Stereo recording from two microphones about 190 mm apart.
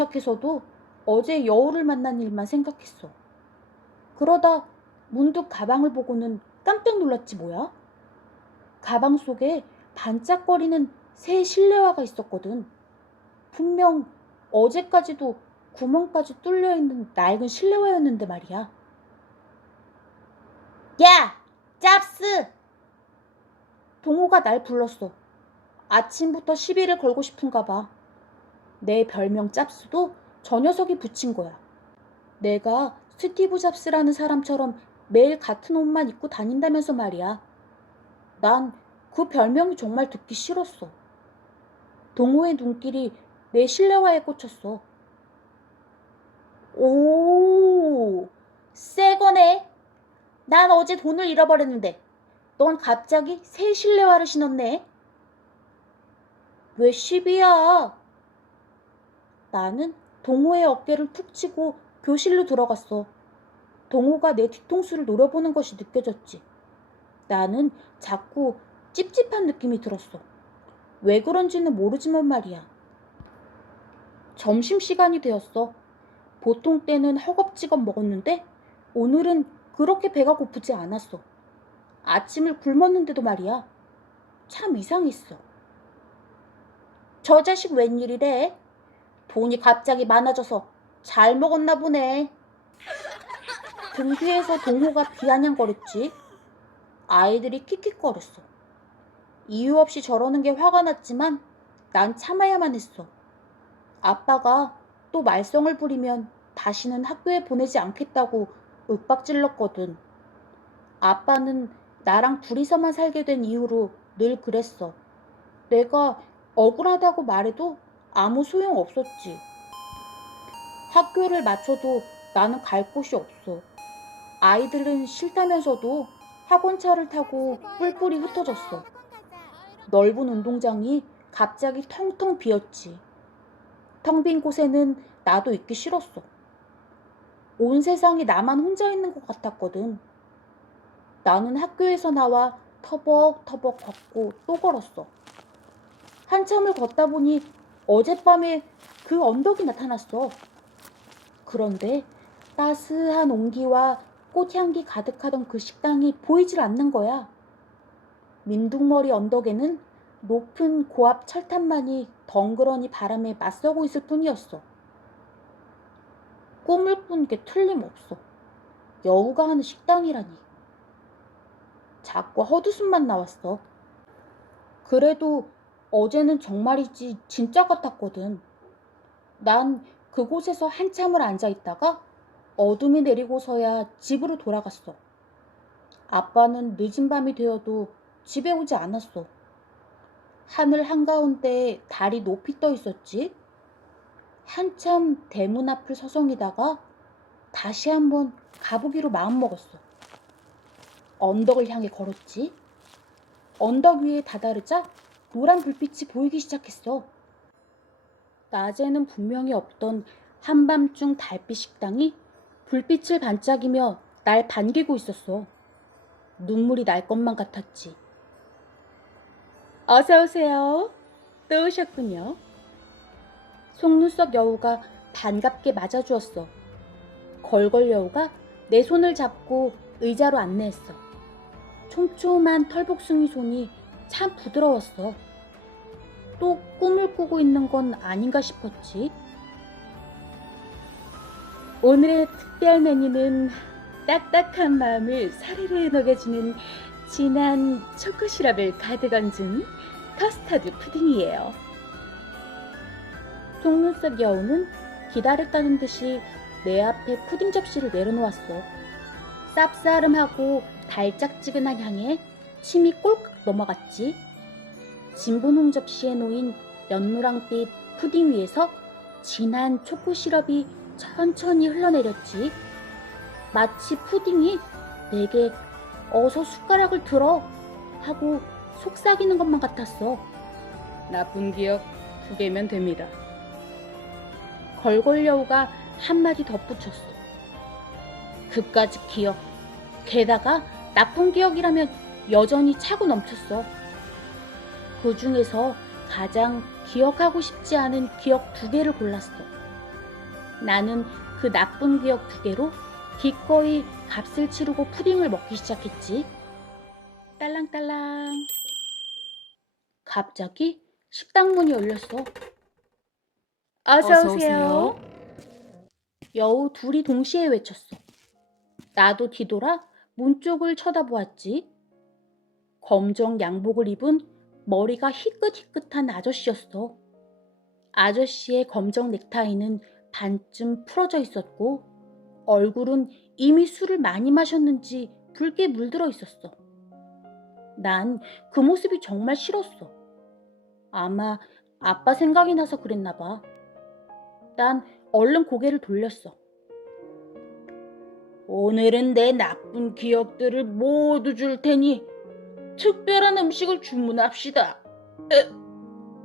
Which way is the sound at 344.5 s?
30° left (ahead or behind).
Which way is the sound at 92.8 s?
Centre (ahead or behind).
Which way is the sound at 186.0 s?
30° left (ahead or behind).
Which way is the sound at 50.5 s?
30° left (ahead or behind).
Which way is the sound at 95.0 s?
Centre (ahead or behind).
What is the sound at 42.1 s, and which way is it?
Speech, 30° left (ahead or behind).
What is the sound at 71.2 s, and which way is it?
A woman's voice, 30° left (ahead or behind).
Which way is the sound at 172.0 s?
30° left (ahead or behind).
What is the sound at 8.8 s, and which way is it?
A woman's voice, 30° left (ahead or behind).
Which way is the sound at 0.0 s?
30° left (ahead or behind).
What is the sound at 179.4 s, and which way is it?
A woman's voice, 30° left (ahead or behind).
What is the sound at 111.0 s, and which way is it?
A woman's voice, 35° left (ahead or behind).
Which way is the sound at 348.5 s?
30° left (ahead or behind).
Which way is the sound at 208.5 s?
30° left (ahead or behind).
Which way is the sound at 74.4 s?
30° left (ahead or behind).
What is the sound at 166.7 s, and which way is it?
A woman's voice, 30° left (ahead or behind).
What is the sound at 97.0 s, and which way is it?
A woman's voice, 35° left (ahead or behind).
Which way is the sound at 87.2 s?
30° left (ahead or behind).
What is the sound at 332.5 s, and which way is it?
Speech, 30° left (ahead or behind).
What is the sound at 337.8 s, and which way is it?
Speech, 30° left (ahead or behind).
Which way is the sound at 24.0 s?
30° left (ahead or behind).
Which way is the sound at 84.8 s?
35° left (ahead or behind).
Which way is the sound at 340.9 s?
30° left (ahead or behind).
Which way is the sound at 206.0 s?
30° left (ahead or behind).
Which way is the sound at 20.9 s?
30° left (ahead or behind).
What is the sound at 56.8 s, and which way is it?
A woman's voice, 30° left (ahead or behind).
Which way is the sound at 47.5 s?
30° left (ahead or behind).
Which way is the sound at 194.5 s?
30° left (ahead or behind).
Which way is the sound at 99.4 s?
30° left (ahead or behind).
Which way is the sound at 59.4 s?
30° left (ahead or behind).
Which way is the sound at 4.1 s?
30° left (ahead or behind).